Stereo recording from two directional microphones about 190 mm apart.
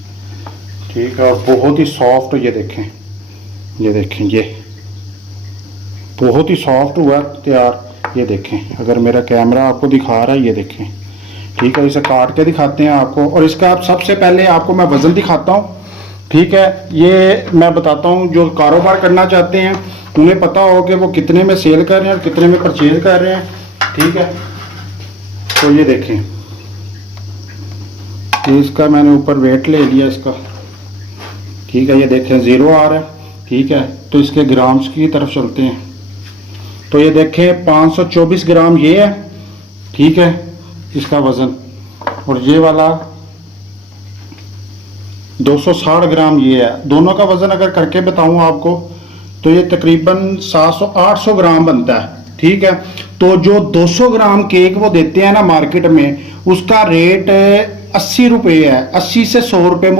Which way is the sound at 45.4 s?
30° right (ahead or behind).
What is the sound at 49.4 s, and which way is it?
Speech, 35° right (ahead or behind).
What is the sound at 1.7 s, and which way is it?
Speech, 40° right (ahead or behind).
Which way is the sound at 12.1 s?
35° right (ahead or behind).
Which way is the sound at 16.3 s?
25° right (ahead or behind).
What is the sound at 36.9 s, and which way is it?
Speech, 35° right (ahead or behind).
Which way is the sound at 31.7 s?
45° right (ahead or behind).